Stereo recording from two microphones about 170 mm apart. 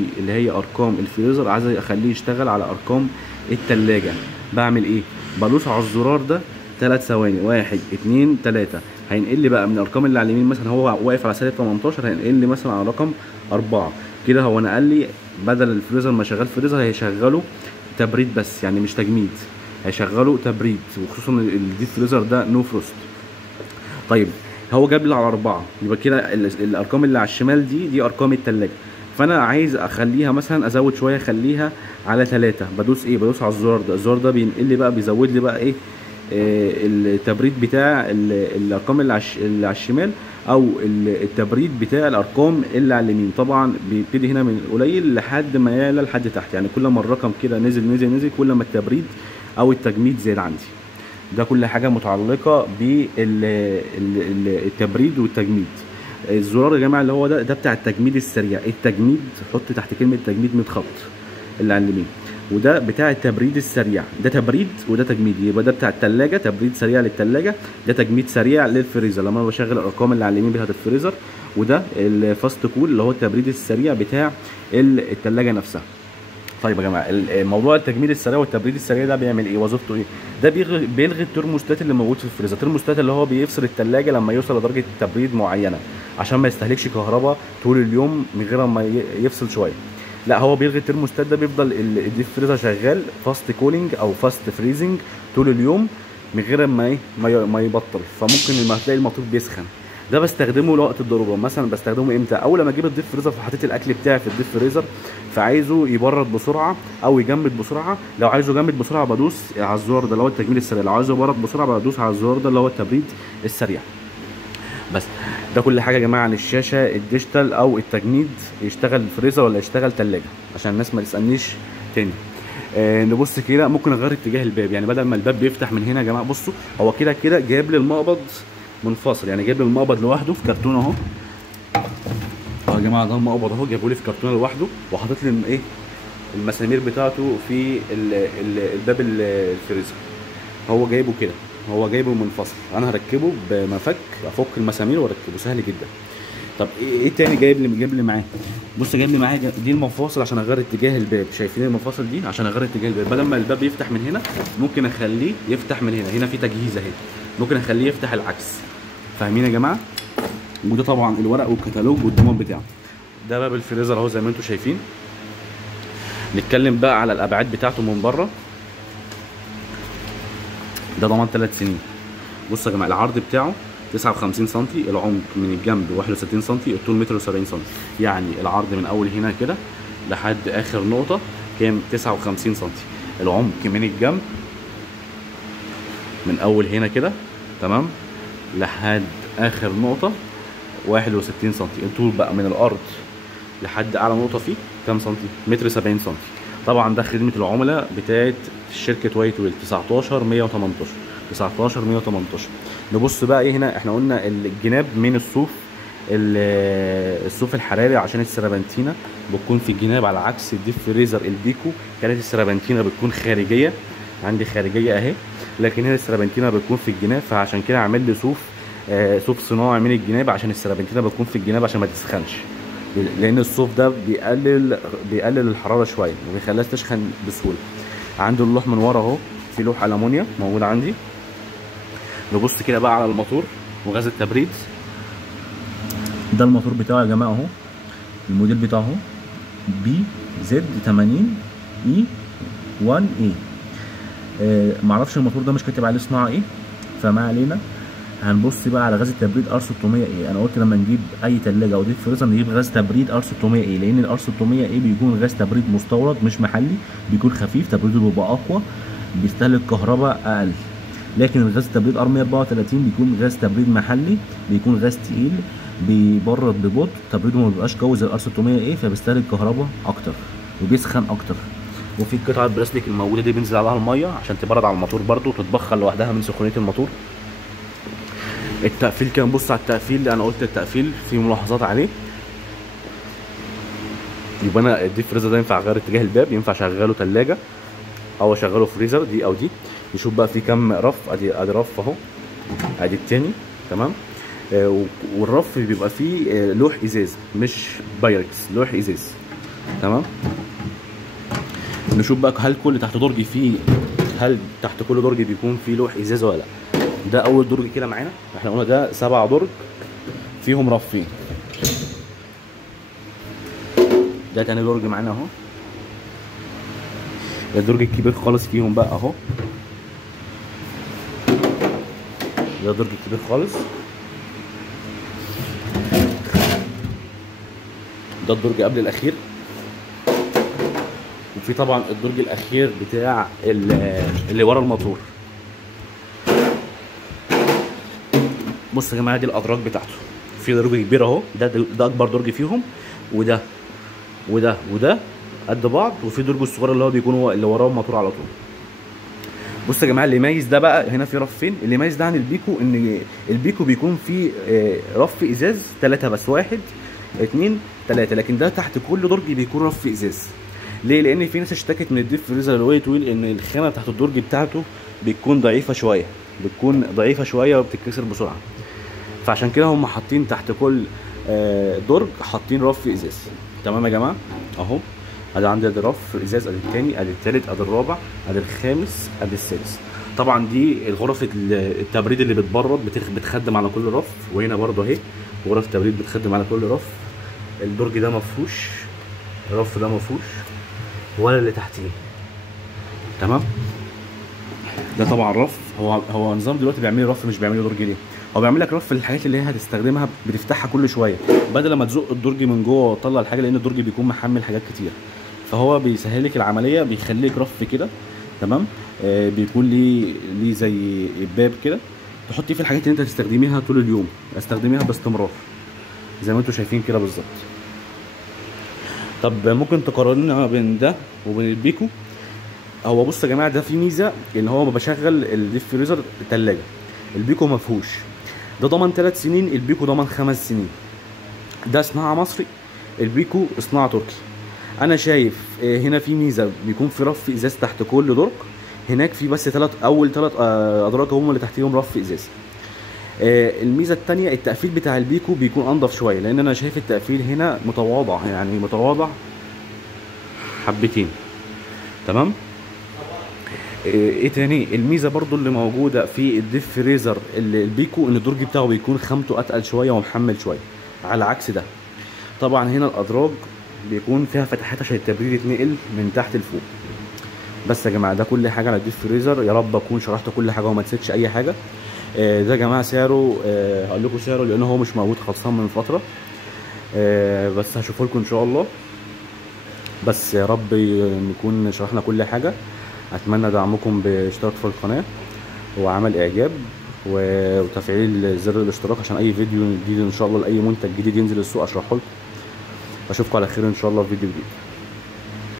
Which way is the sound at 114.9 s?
5° left (ahead or behind).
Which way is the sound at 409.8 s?
25° left (ahead or behind).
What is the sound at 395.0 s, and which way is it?
Speech, 15° left (ahead or behind).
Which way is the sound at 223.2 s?
20° left (ahead or behind).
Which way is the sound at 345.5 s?
5° left (ahead or behind).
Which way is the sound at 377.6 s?
10° left (ahead or behind).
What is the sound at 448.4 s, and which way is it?
Speech, 15° left (ahead or behind).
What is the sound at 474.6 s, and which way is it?
Speech, 20° left (ahead or behind).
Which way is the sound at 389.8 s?
10° left (ahead or behind).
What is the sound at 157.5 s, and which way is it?
Speech, 5° left (ahead or behind).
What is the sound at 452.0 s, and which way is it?
Speech, 5° left (ahead or behind).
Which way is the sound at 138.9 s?
10° left (ahead or behind).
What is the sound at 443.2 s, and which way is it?
Speech, 25° left (ahead or behind).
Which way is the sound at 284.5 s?
5° left (ahead or behind).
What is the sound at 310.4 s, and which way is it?
Speech, 25° left (ahead or behind).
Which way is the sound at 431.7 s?
20° left (ahead or behind).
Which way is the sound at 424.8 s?
20° left (ahead or behind).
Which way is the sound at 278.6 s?
10° left (ahead or behind).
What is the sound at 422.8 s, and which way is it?
Speech, 25° left (ahead or behind).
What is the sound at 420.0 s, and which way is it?
Speech, 35° left (ahead or behind).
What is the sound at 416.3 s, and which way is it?
Speech, 15° left (ahead or behind).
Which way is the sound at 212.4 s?
Centre (ahead or behind).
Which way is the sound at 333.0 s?
10° left (ahead or behind).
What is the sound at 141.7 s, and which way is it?
Speech, 20° left (ahead or behind).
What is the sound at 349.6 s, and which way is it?
A man's voice, 10° left (ahead or behind).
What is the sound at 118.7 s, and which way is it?
Speech, 10° left (ahead or behind).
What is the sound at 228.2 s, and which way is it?
Speech, 20° left (ahead or behind).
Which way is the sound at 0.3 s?
5° left (ahead or behind).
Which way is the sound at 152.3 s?
5° left (ahead or behind).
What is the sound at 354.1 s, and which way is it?
Speech, 15° left (ahead or behind).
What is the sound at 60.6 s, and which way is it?
Speech, 10° left (ahead or behind).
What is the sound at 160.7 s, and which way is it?
Speech, 20° left (ahead or behind).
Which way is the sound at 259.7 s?
Centre (ahead or behind).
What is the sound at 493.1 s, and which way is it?
Speech, 20° left (ahead or behind).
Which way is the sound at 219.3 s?
5° left (ahead or behind).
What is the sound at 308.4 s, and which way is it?
Speech, 25° left (ahead or behind).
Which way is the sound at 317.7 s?
15° left (ahead or behind).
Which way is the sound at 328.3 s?
25° left (ahead or behind).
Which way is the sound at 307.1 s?
20° left (ahead or behind).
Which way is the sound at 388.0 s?
10° left (ahead or behind).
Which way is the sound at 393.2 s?
5° left (ahead or behind).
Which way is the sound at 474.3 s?
45° left (ahead or behind).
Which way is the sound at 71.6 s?
5° left (ahead or behind).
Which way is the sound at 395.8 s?
25° left (ahead or behind).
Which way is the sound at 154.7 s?
5° left (ahead or behind).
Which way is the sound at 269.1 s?
10° left (ahead or behind).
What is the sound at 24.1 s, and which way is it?
Speech, 10° left (ahead or behind).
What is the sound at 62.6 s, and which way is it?
Speech, 5° left (ahead or behind).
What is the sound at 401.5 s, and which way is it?
Speech, 30° left (ahead or behind).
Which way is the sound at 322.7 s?
15° left (ahead or behind).